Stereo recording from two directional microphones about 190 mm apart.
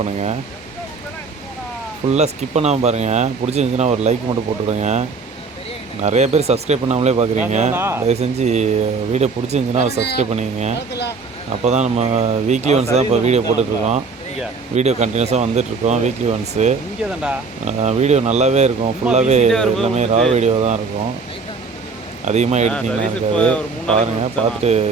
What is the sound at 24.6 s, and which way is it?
Speech, 35° right (ahead or behind).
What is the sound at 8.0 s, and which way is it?
Speech, 35° right (ahead or behind).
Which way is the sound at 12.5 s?
35° right (ahead or behind).